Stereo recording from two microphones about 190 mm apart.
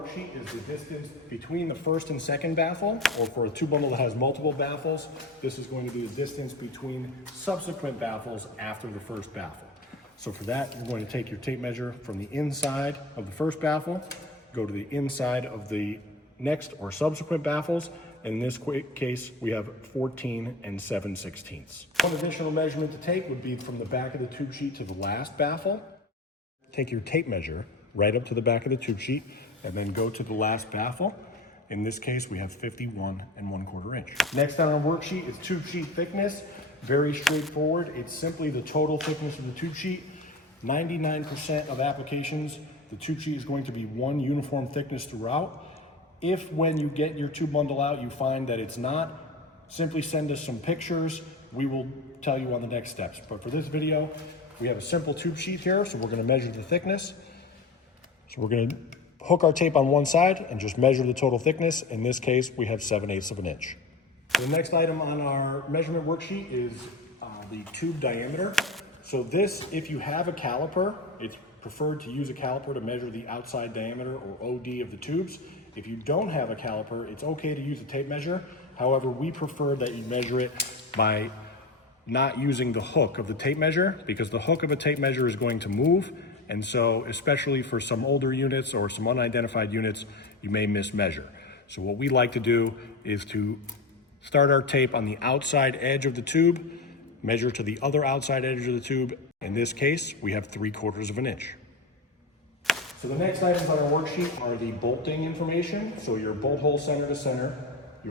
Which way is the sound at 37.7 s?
55° left (ahead or behind).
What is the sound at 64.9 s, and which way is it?
Speech, 55° left (ahead or behind).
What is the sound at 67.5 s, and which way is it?
A man's voice, 55° left (ahead or behind).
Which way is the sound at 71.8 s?
50° left (ahead or behind).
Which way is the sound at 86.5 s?
65° left (ahead or behind).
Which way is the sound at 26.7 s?
60° left (ahead or behind).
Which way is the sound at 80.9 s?
60° left (ahead or behind).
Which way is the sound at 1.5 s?
65° left (ahead or behind).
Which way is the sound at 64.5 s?
60° left (ahead or behind).